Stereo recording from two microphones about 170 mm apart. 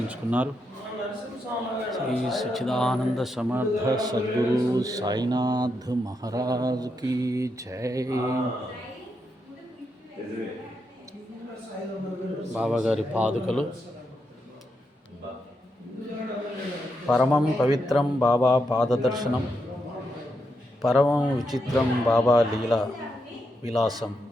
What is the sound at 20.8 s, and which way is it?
Speech, centre (ahead or behind).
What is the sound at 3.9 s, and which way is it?
Mantra, 25° right (ahead or behind).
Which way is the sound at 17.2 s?
5° right (ahead or behind).